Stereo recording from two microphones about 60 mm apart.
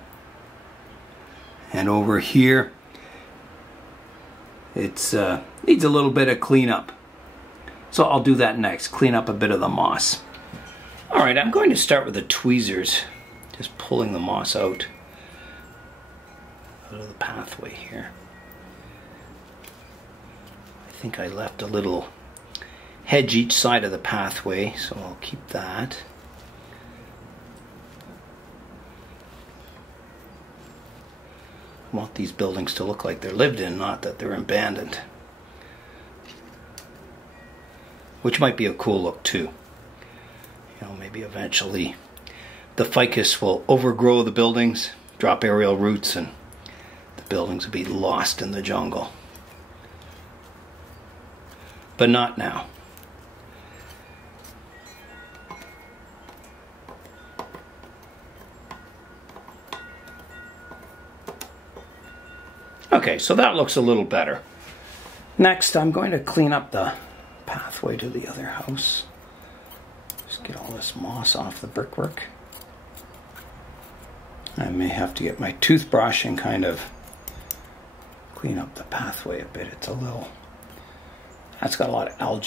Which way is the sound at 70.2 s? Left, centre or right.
Left.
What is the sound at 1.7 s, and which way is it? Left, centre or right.
Speech, centre.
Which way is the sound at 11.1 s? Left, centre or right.
Right.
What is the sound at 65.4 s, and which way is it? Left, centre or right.
Speech, left.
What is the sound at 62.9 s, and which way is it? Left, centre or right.
Speech, centre.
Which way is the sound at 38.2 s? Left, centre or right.
Right.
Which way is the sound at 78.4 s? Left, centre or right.
Left.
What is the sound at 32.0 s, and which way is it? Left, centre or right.
Speech, centre.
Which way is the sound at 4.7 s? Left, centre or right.
Centre.